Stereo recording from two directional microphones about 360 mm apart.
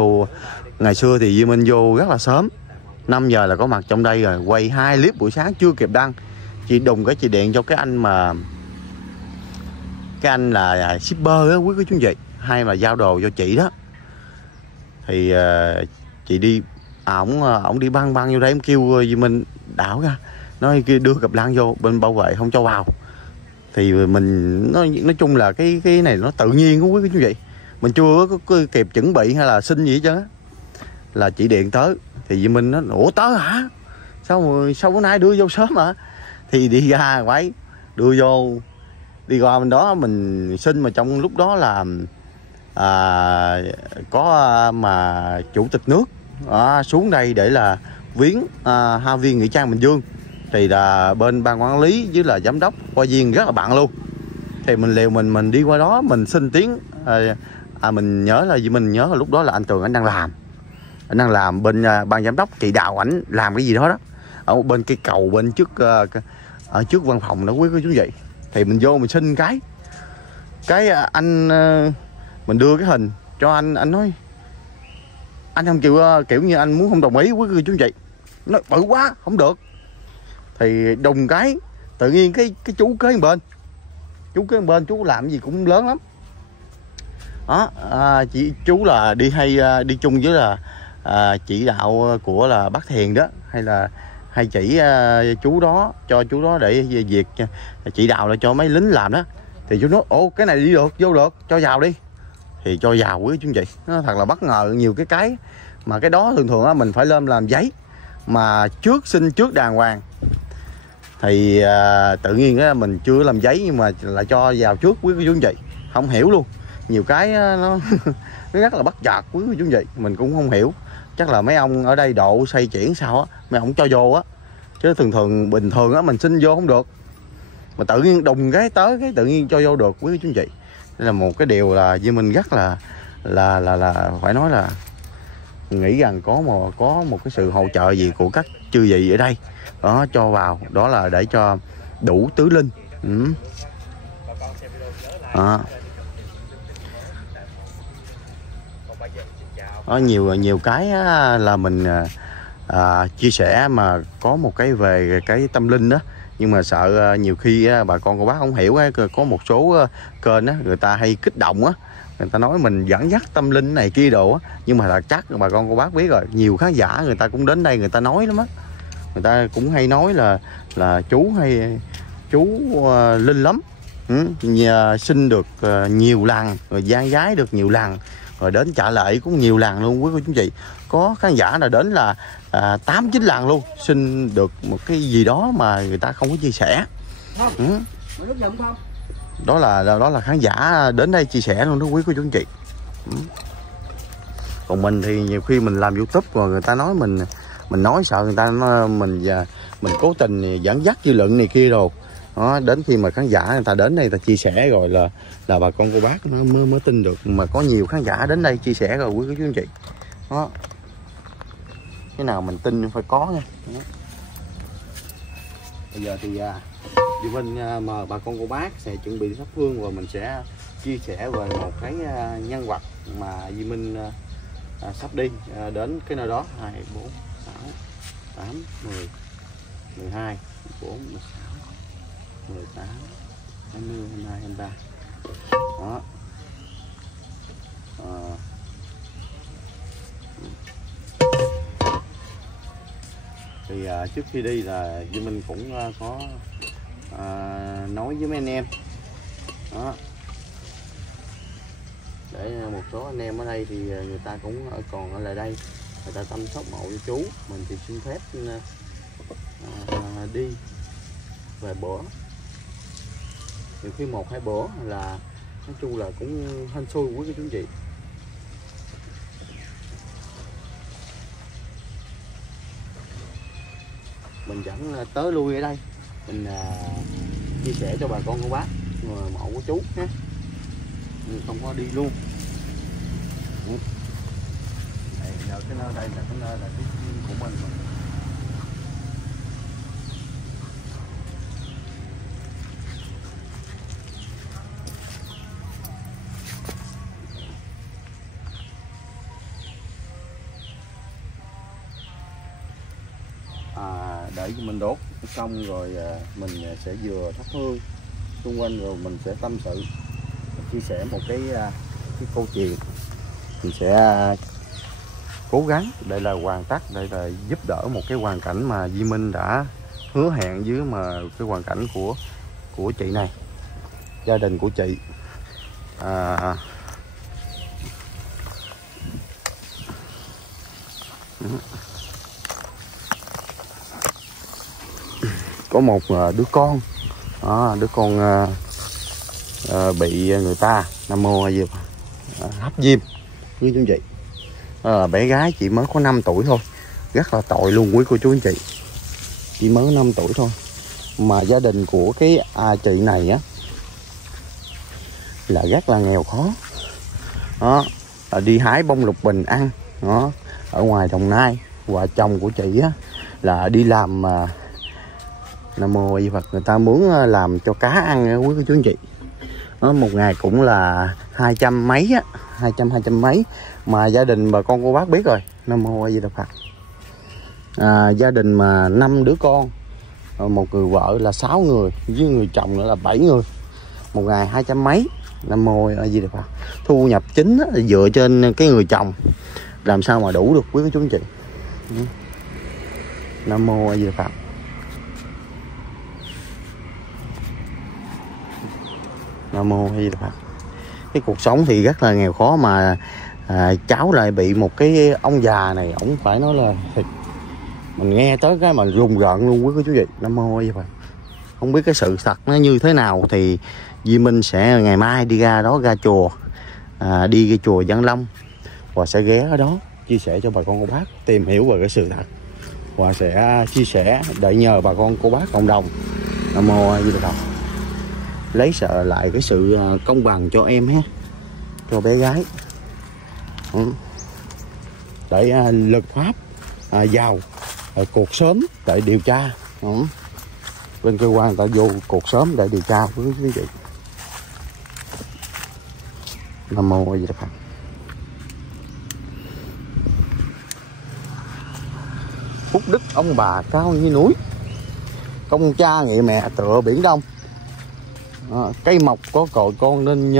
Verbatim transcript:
Ngày xưa thì Duy Minh vô rất là sớm, năm giờ là có mặt trong đây rồi, quay hai clip buổi sáng chưa kịp đăng. Chị đùng cái chị điện cho cái anh mà cái anh là shipper á quý cô chú chị, hay là giao đồ cho chị đó. Thì uh, chị đi ổng à, ổng đi băng băng vô đấy, em kêu Duy Minh đảo ra, nói kia đưa cặp lăng vô, bên bảo vệ không cho vào. Thì mình nói nói chung là cái cái này nó tự nhiên của quý cô chú chị, mình chưa có, có kịp chuẩn bị hay là xin gì hết trơn á, là chị điện tới. Thì Duy Minh nói ủa tới hả, sao sao bữa nay đưa vô sớm hả? Thì đi ra quấy đưa vô, đi qua bên đó mình xin, mà trong lúc đó là à, có mà chủ tịch nước à, xuống đây để là viếng à, hai viên nghĩa trang Bình Dương. Thì là bên ban quản lý với là giám đốc qua viên rất là bận luôn. Thì mình liều mình mình đi qua đó mình xin tiếng à, à, mình nhớ là gì mình nhớ là lúc đó là anh Tường anh đang làm anh đang làm bên uh, ban giám đốc chị đào ảnh làm cái gì đó đó ở bên cây cầu bên trước uh, ở trước văn phòng đó quý cô chú vậy. Thì mình vô mình xin cái cái uh, anh uh, mình đưa cái hình cho anh, anh nói anh không chịu, uh, kiểu như anh muốn không đồng ý quý cô chú vậy, nói bự quá không được. Thì đùng cái tự nhiên cái cái chú kế bên chú kế bên chú làm gì cũng lớn lắm đó. À, chị chú là đi hay uh, đi chung với là à, chỉ đạo của là bác Thiền đó, hay là hay chỉ uh, chú đó cho chú đó để việc chỉ đạo là cho mấy lính làm đó. Thì chú nói ồ cái này đi được, vô được, cho vào đi. Thì cho vào quý chú chị, nó thật là bất ngờ. Nhiều cái cái mà cái đó thường thường á mình phải lên làm giấy mà trước xin trước đàng hoàng. Thì à, tự nhiên á mình chưa làm giấy nhưng mà lại cho vào trước quý chú chị, không hiểu luôn. Nhiều cái nó nó rất là bất chợt quý chú chị, mình cũng không hiểu. Chắc là mấy ông ở đây độ xây chuyển sao á, mấy ông cho vô á, chứ thường thường bình thường á mình xin vô không được, mà tự nhiên đùng cái tới cái tự nhiên cho vô được quý chú chị. Đây là một cái điều là với mình rất là là là là phải nói là nghĩ rằng có một có một cái sự hỗ trợ gì của các chư vị ở đây đó cho vào, đó là để cho đủ tứ linh. Ừ. Đó. Có nhiều nhiều cái là mình à, chia sẻ mà có một cái về cái tâm linh đó, nhưng mà sợ nhiều khi bà con cô bác không hiểu. Có một số kênh á người ta hay kích động á, người ta nói mình dẫn dắt tâm linh này kia đồ á, nhưng mà là chắc bà con cô bác biết rồi, nhiều khán giả người ta cũng đến đây người ta nói lắm á, người ta cũng hay nói là là chú hay chú uh, linh lắm. Ừ, nhà, xin được uh, nhiều lần rồi, gian gái được nhiều lần rồi, đến trả lệ cũng nhiều lần luôn quý cô chú chị. Có khán giả là đến là à, tám chín lần luôn, xin được một cái gì đó mà người ta không có chia sẻ. Ừ. Đó là đó là khán giả đến đây chia sẻ luôn đó quý cô chú chị. Ừ. Còn mình thì nhiều khi mình làm YouTube rồi người ta nói mình mình nói sợ người ta mình mình cố tình dẫn dắt dư luận này kia rồi đó, đến khi mà khán giả người ta đến đây người ta chia sẻ rồi là là bà con cô bác nó mới mới tin được. Mà có nhiều khán giả đến đây chia sẻ rồi quý cô chú anh chị đó, cái nào mình tin phải có nha. Đó. Bây giờ thì à, Duy Minh à, mà bà con cô bác sẽ chuẩn bị thắp hương rồi mình sẽ chia sẻ về một cái à, nhân vật mà Duy Minh à, à, sắp đi à, đến cái nơi đó. Hai bốn sáu tám mười mười hai mười bốn mười sáu mười tám Hình như hình hai hình ba. Đó. À. Thì uh, trước khi đi là Duy Minh cũng uh, có uh, nói với mấy anh em đó, để một số anh em ở đây thì người ta cũng còn ở lại đây, người ta chăm sóc mộ cho chú, mình thì xin phép uh, uh, đi vài bữa, nhiều khi một hai bữa là nói chung là cũng hên xui với cái chú chị. Mình vẫn tới lui ở đây, mình uh, chia sẻ cho bà con cô bác mộ của chú ha, mình không có đi luôn. Đây, giờ cái nơi đây là cái nơi là cái của mình. À, để mình đốt xong rồi mình sẽ vừa thắp hương xung quanh, rồi mình sẽ tâm sự chia sẻ một cái cái câu chuyện, mình sẽ cố gắng đây là hoàn tất, đây là giúp đỡ một cái hoàn cảnh mà Duy Minh đã hứa hẹn với mà cái hoàn cảnh của của chị này, gia đình của chị. À, có một đứa con đó, đứa con uh, uh, bị người ta Nam Mô A Di Đà uh, hấp diêm với chú chị. Uh, bé gái chị mới có năm tuổi thôi, rất là tội luôn quý cô chú anh chị, chỉ mới năm tuổi thôi mà gia đình của cái à, chị này á là rất là nghèo khó đó, là đi hái bông lục bình ăn đó ở ngoài Đồng Nai, và chồng của chị á là đi làm uh, Nam Mô A Di Phật, người ta muốn làm cho cá ăn quý cô chú anh chị. Nó một ngày cũng là hai trăm mấy á, hai trăm hai trăm mấy, mà gia đình bà con cô bác biết rồi, Nam Mô A Di Đà Phật. À, gia đình mà năm đứa con, một người vợ là sáu người, với người chồng nữa là bảy người, một ngày hai trăm mấy, Nam Mô A Di Đà Phật. Thu nhập chính á, là dựa trên cái người chồng, làm sao mà đủ được quý cô chú anh chị. Nam Mô A Di Đà Phật. Nam Mô A Di Đà Phật. Cái cuộc sống thì rất là nghèo khó, mà à, cháu lại bị một cái ông già này, ổng phải nói là thịt, mình nghe tới cái mà rùng rợn luôn quý cô chú vị. Nam Mô A Di Đà Phật. Không biết cái sự thật nó như thế nào thì Duy Minh sẽ ngày mai đi ra đó, ra chùa, à, đi cái chùa Vạn Long, và sẽ ghé ở đó chia sẻ cho bà con cô bác tìm hiểu về cái sự thật, và sẽ chia sẻ để nhờ bà con cô bác cộng đồng Nam Mô A Di Đà Phật lấy sợ lại cái sự công bằng cho em ha, cho bé gái, để lực pháp à, vào à, cuộc sớm để điều tra, bên cơ quan ta vô cuộc sớm để điều tra với quý vị. Nam Mô A Di Đà Phật. Phúc đức ông bà cao như núi, công cha nghĩa mẹ tựa biển Đông. À, cây mọc có cội con nên nhớ.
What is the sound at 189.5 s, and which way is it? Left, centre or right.
Speech, left.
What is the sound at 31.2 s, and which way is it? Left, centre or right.
Speech, left.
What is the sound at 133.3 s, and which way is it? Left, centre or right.
Speech, left.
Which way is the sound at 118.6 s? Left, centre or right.
Left.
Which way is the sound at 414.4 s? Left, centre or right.
Centre.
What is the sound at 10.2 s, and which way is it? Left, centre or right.
A man's voice, centre.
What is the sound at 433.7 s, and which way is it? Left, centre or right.
Speech, centre.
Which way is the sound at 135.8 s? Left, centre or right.
Left.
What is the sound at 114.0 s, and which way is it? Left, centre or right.
Speech, left.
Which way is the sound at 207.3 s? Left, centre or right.
Centre.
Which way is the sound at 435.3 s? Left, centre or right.
Centre.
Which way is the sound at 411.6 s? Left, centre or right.
Centre.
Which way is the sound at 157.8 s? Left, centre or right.
Left.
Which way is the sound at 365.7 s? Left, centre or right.
Centre.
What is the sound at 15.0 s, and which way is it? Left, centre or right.
A man's voice, centre.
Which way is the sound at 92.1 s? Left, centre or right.
Left.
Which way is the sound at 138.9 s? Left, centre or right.
Left.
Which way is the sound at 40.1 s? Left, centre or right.
Left.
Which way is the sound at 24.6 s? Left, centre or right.
Left.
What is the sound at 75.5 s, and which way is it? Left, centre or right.
Speech, left.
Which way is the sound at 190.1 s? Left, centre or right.
Left.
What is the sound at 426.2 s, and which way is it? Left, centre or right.
Vehicle, left.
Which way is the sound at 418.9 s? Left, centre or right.
Centre.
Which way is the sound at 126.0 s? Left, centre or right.
Left.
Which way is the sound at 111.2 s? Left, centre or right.
Centre.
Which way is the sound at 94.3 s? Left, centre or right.
Left.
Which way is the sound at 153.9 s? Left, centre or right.
Left.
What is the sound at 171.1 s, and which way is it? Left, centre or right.
Speech, left.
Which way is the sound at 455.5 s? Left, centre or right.
Centre.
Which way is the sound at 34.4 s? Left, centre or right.
Left.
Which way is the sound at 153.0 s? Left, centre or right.
Left.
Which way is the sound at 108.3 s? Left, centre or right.
Left.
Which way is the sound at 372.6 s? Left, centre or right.
Centre.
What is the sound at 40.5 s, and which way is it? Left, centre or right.
Speech, centre.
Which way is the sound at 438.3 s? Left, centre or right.
Centre.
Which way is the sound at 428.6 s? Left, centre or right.
Centre.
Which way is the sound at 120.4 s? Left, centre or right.
Left.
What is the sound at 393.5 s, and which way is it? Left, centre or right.
A man's voice, centre.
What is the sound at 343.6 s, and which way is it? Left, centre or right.
Speech, right.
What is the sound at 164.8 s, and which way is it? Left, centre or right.
Speech, left.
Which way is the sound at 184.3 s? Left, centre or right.
Left.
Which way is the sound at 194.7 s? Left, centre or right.
Centre.